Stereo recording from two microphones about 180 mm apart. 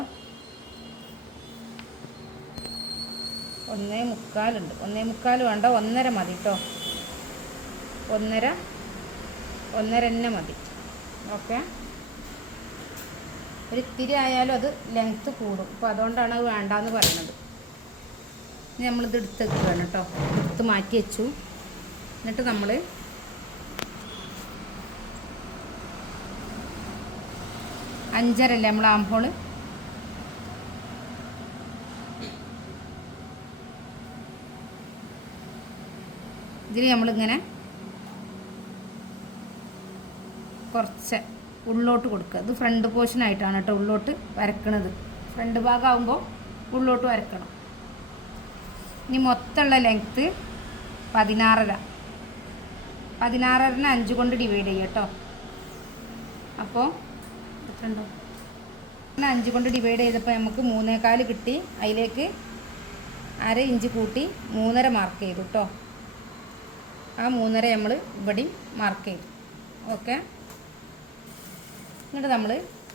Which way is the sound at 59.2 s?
60° right (ahead or behind).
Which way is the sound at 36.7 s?
50° right (ahead or behind).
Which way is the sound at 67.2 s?
60° right (ahead or behind).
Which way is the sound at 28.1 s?
50° right (ahead or behind).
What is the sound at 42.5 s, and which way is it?
Speech, 50° right (ahead or behind).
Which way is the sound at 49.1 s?
50° right (ahead or behind).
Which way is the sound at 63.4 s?
55° right (ahead or behind).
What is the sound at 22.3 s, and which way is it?
Speech, 60° right (ahead or behind).